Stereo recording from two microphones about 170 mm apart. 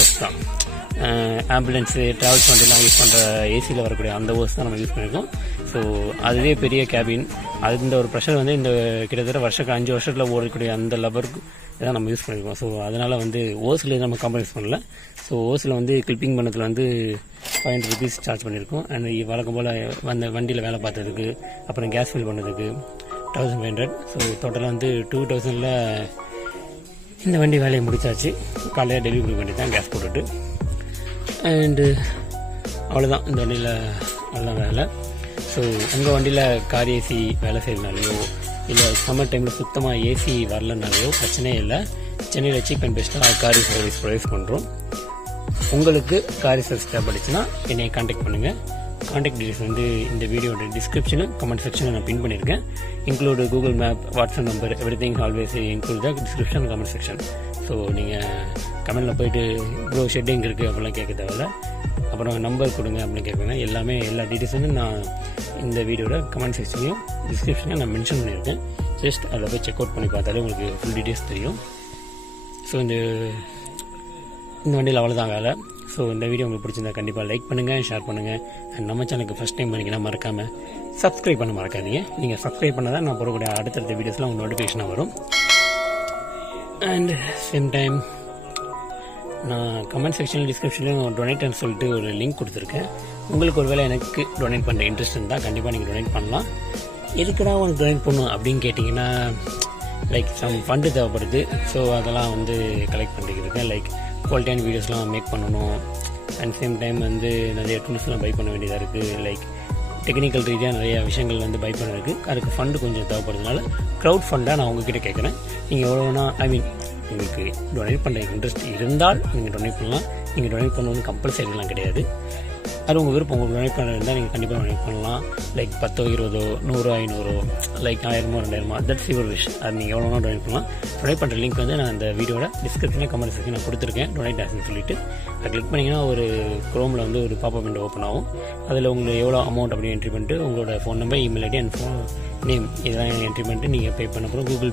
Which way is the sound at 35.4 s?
Centre (ahead or behind).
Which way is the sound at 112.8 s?
Centre (ahead or behind).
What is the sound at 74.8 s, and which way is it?
Speech, centre (ahead or behind).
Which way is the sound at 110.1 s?
10° right (ahead or behind).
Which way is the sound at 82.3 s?
10° right (ahead or behind).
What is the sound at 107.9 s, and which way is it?
Music, 10° right (ahead or behind).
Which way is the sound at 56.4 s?
10° right (ahead or behind).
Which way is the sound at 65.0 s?
Centre (ahead or behind).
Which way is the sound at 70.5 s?
Centre (ahead or behind).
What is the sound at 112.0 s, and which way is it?
Music, 10° right (ahead or behind).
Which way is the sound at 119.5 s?
Centre (ahead or behind).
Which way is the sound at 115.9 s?
20° right (ahead or behind).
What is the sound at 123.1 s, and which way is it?
Speech, 5° right (ahead or behind).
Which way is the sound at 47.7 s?
Centre (ahead or behind).